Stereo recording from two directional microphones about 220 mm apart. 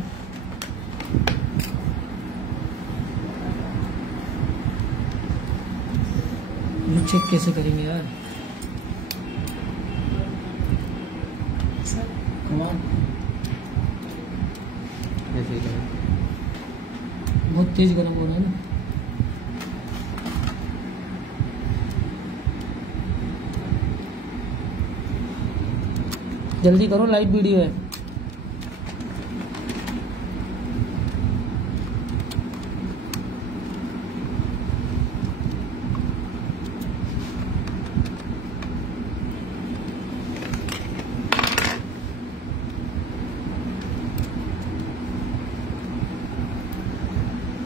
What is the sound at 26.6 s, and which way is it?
A man's voice, 50° right (ahead or behind).